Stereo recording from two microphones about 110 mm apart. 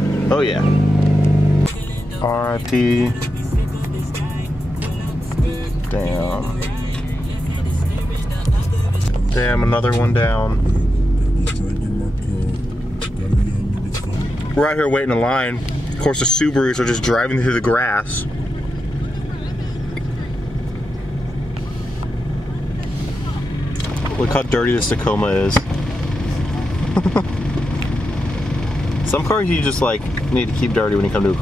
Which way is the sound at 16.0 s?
10° left (ahead or behind).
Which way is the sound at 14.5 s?
10° left (ahead or behind).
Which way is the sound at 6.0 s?
30° left (ahead or behind).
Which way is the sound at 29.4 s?
10° left (ahead or behind).